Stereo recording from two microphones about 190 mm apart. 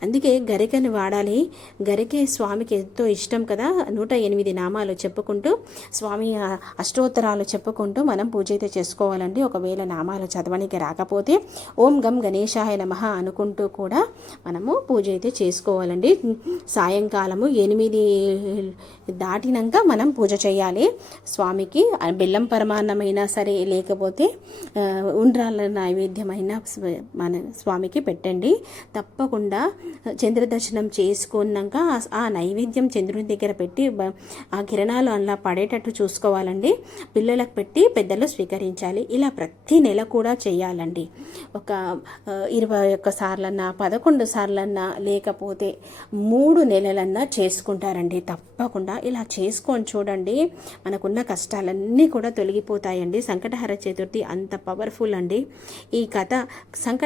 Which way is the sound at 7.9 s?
Centre (ahead or behind).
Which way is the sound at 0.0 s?
Centre (ahead or behind).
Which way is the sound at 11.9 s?
25° right (ahead or behind).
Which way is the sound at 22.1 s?
5° left (ahead or behind).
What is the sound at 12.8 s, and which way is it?
A woman's voice, 20° right (ahead or behind).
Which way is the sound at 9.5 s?
15° right (ahead or behind).